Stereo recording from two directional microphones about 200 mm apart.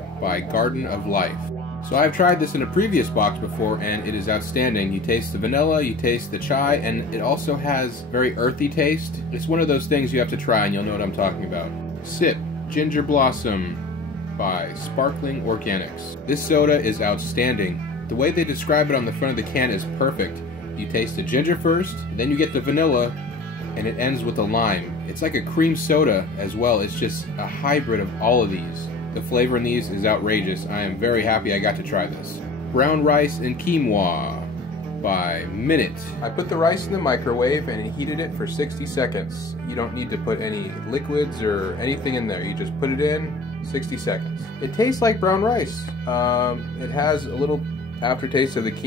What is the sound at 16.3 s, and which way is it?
Speech, 45° left (ahead or behind).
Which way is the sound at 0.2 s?
45° left (ahead or behind).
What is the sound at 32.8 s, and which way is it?
Speech, 45° left (ahead or behind).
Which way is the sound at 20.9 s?
45° left (ahead or behind).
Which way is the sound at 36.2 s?
20° left (ahead or behind).